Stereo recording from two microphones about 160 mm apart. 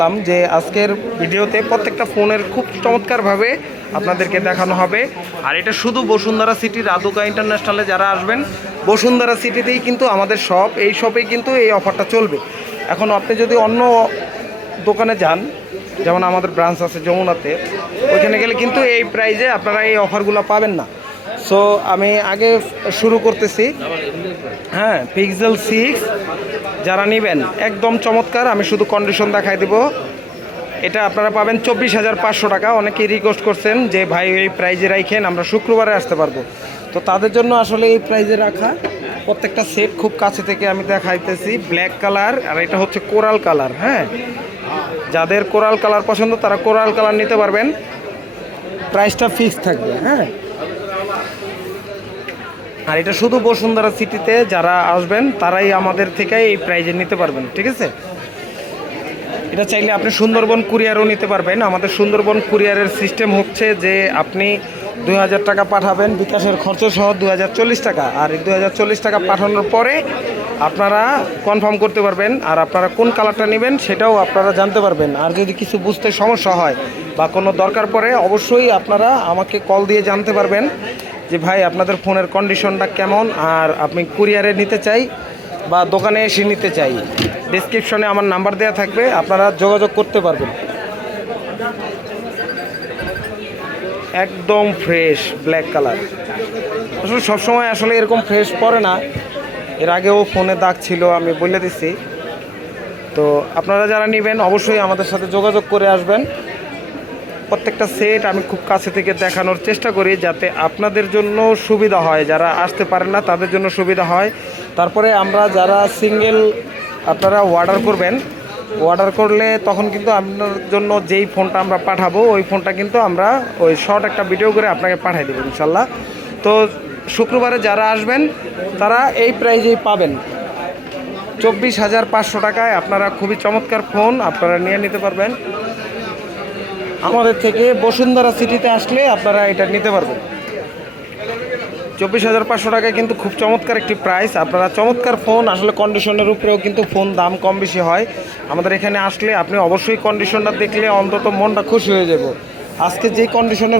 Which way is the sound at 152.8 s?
55° right (ahead or behind).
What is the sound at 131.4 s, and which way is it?
Speech, 30° right (ahead or behind).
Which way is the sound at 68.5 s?
20° right (ahead or behind).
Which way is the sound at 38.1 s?
80° right.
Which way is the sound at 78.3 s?
35° right (ahead or behind).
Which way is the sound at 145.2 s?
30° right (ahead or behind).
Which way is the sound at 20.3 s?
30° right (ahead or behind).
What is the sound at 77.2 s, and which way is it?
Speech, 10° right (ahead or behind).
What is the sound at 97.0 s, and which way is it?
Speech, 15° right (ahead or behind).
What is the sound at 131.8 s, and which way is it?
Speech, 20° right (ahead or behind).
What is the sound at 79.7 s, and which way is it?
A man's voice, 25° right (ahead or behind).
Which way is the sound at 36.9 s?
30° right (ahead or behind).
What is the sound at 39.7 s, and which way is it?
A man's voice, 35° right (ahead or behind).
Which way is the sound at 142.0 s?
15° right (ahead or behind).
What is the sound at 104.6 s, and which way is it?
A man's voice, 20° right (ahead or behind).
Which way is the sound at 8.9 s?
15° right (ahead or behind).